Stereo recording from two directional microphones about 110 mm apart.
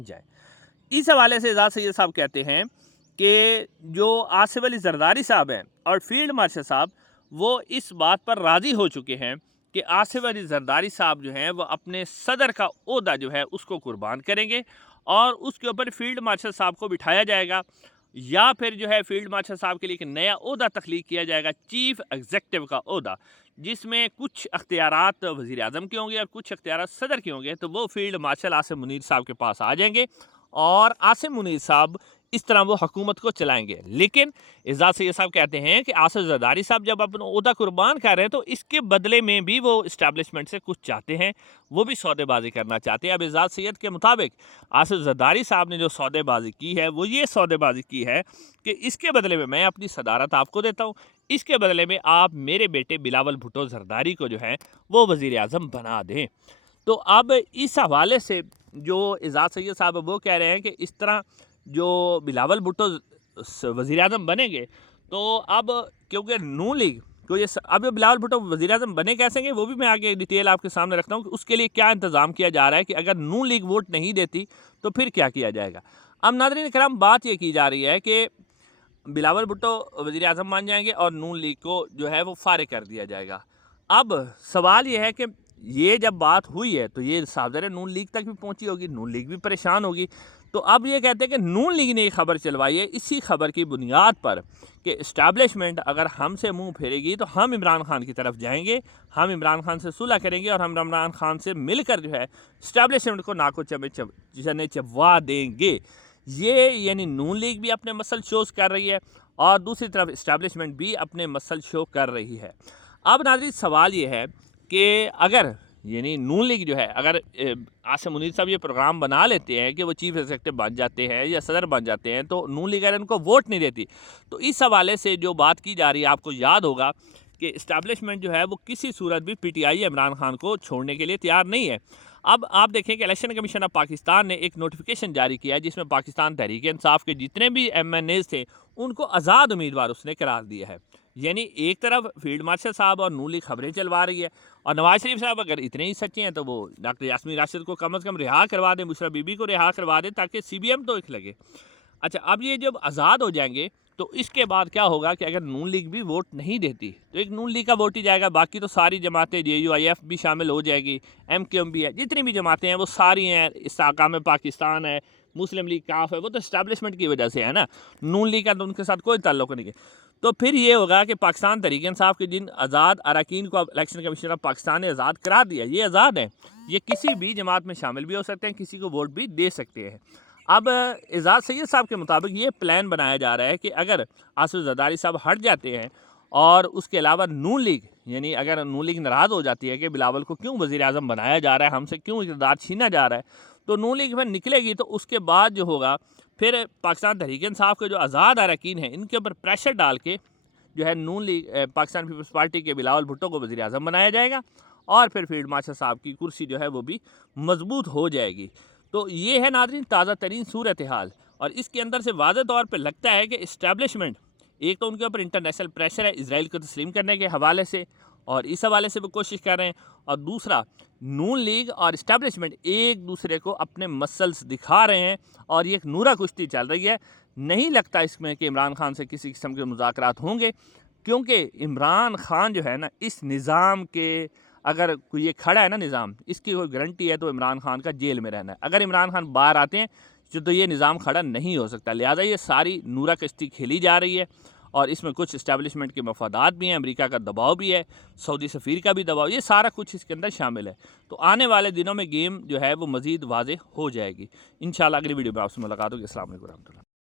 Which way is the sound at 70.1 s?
50° left (ahead or behind).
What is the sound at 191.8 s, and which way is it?
Speech, 45° left (ahead or behind).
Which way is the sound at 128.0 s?
70° left (ahead or behind).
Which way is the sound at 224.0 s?
45° left (ahead or behind).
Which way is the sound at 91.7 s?
45° left (ahead or behind).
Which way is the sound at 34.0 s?
85° left.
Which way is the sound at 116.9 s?
50° left (ahead or behind).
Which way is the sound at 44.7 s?
80° left.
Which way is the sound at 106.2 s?
40° left (ahead or behind).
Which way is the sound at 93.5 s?
50° left (ahead or behind).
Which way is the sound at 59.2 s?
45° left (ahead or behind).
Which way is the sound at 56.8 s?
55° left (ahead or behind).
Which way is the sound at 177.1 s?
25° left (ahead or behind).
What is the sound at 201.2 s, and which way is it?
Speech, 40° left (ahead or behind).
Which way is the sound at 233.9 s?
30° left (ahead or behind).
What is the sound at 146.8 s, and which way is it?
Speech, 55° left (ahead or behind).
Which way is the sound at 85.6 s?
40° left (ahead or behind).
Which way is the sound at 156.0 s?
50° left (ahead or behind).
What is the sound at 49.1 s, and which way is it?
Speech, 60° left (ahead or behind).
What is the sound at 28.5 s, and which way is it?
Speech, 40° left (ahead or behind).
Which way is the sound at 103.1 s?
30° left (ahead or behind).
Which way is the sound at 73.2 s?
30° left (ahead or behind).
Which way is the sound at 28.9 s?
55° left (ahead or behind).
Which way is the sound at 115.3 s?
50° left (ahead or behind).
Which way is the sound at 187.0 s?
45° left (ahead or behind).